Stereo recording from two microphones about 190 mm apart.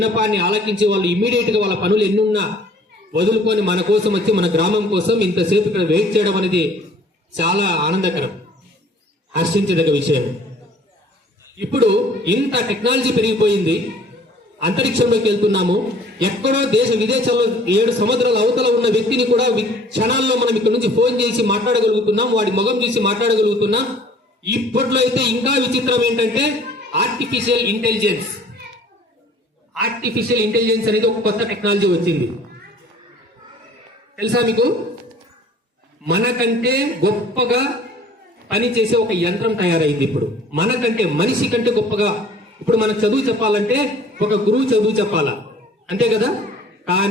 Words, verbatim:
విన్నపాన్ని ఆలకించి వాళ్ళు ఇమీడియట్ గా వాళ్ళ పనులు ఎన్నున్నా వదులుకొని మన కోసం వచ్చి మన గ్రామం కోసం ఇంతసేపు ఇక్కడ వెయిట్ చేయడం అనేది చాలా ఆనందకరం, హర్షించదగ్గ విషయం. ఇప్పుడు ఇంత టెక్నాలజీ పెరిగిపోయింది, అంతరిక్షంలోకి వెళ్తున్నాము. ఎక్కడో దేశ విదేశాల్లో ఏడు సముద్రాల అవతల ఉన్న వ్యక్తిని కూడా క్షణాల్లో మనం ఇక్కడ నుంచి ఫోన్ చేసి మాట్లాడగలుగుతున్నాం, వాడి ముఖం చూసి మాట్లాడగలుగుతున్నాం. ఇప్పట్లో అయితే ఇంకా విచిత్రం ఏంటంటే ఆర్టిఫిషియల్ ఇంటెలిజెన్స్ ఆర్టిఫిషియల్ ఇంటెలిజెన్స్ అనేది ఒక కొత్త టెక్నాలజీ వచ్చింది. తెలుసా మీకు? మనకంటే గొప్పగా పని చేసే ఒక యంత్రం తయారైంది ఇప్పుడు. మనకంటే మనిషి కంటే గొప్పగా ఇప్పుడు మనకు చదువు చెప్పాలంటే ఒక గురువు చదువు చెప్పాలా, అంతే కదా? కానీ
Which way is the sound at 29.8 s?
55° right (ahead or behind).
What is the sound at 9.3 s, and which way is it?
A man's voice, 65° right (ahead or behind).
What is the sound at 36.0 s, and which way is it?
A man's voice, 60° right (ahead or behind).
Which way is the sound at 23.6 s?
65° right (ahead or behind).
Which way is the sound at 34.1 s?
60° right (ahead or behind).